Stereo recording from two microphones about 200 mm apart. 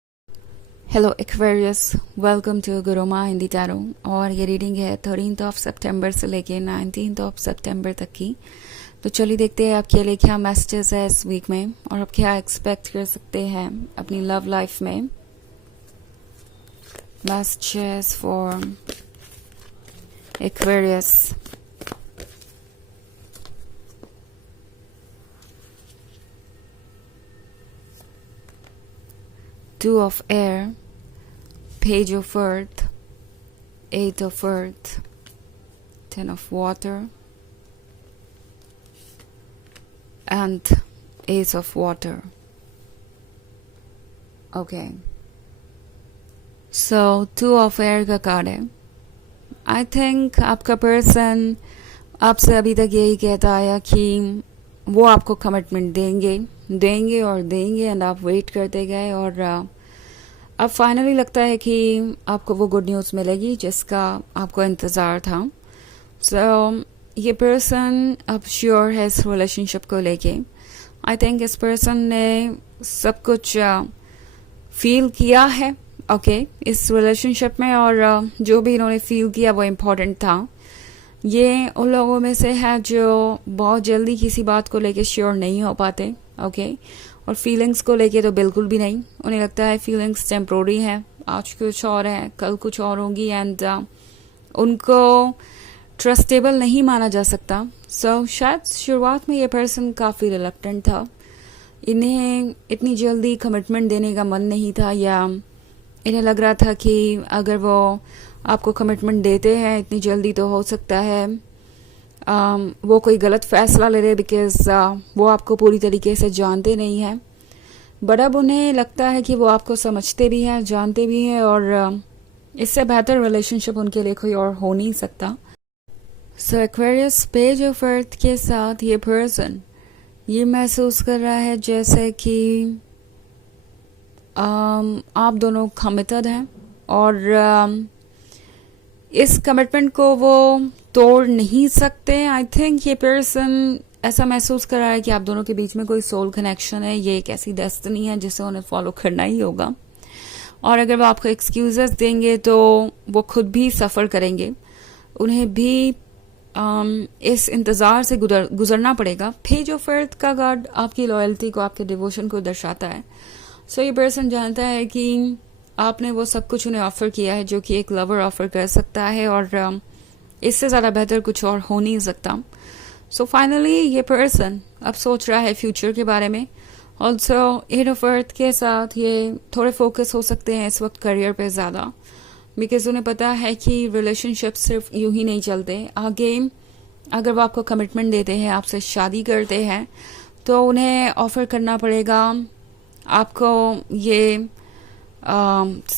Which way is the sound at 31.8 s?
40° right (ahead or behind).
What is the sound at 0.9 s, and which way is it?
Speech, 30° right (ahead or behind).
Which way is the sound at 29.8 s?
45° right (ahead or behind).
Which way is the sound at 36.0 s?
40° right (ahead or behind).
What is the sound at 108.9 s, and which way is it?
A woman's voice, 35° right (ahead or behind).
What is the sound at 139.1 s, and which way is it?
Speech, 35° right (ahead or behind).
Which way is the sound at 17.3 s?
35° right (ahead or behind).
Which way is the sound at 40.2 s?
45° right (ahead or behind).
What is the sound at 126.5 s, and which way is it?
A woman's voice, 35° right (ahead or behind).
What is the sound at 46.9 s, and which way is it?
A woman's voice, 40° right (ahead or behind).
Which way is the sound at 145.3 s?
15° right (ahead or behind).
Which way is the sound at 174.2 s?
35° right (ahead or behind).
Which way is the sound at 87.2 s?
35° right (ahead or behind).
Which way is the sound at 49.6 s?
35° right (ahead or behind).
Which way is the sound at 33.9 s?
40° right (ahead or behind).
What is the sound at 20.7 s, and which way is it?
Speech, 35° right (ahead or behind).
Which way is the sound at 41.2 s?
45° right (ahead or behind).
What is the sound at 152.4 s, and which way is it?
A woman's voice, 40° right (ahead or behind).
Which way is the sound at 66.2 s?
35° right (ahead or behind).